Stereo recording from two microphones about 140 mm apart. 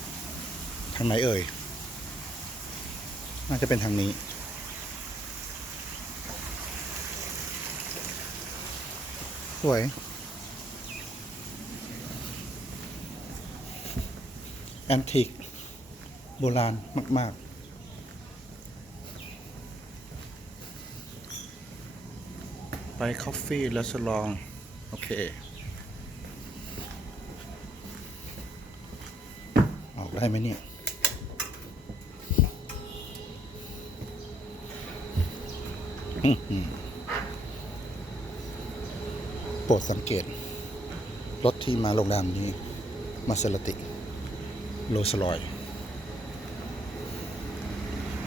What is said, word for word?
ทางไหนเอ่ยน่าจะเป็นทางนี้สวยแอนทิกโบราณมากๆไปคอฟฟี่และสลองโอเคออกได้ไหมเนี่ยโปรดสังเกตรถที่มาโรงแรมนี้มาเซราติโรลส์รอยซ์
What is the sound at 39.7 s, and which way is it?
Speech, 60° left (ahead or behind).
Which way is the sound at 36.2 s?
60° left (ahead or behind).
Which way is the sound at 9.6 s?
25° left (ahead or behind).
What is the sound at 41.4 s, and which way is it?
Speech, 40° left (ahead or behind).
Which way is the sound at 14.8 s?
50° left (ahead or behind).